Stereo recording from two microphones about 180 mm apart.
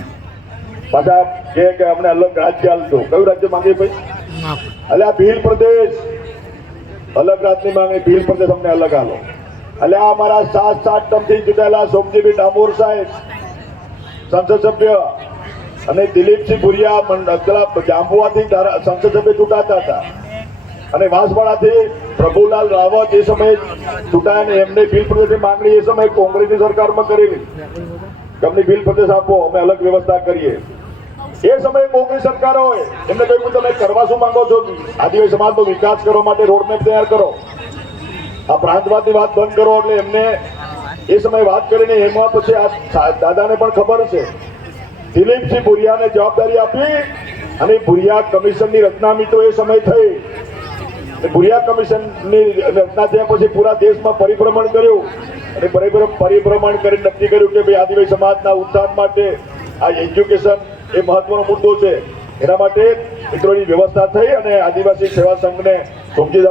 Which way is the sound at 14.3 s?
20° right (ahead or behind).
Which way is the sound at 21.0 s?
20° right (ahead or behind).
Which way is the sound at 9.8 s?
25° right (ahead or behind).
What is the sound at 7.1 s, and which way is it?
A man's voice, 20° right (ahead or behind).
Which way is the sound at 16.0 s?
20° right (ahead or behind).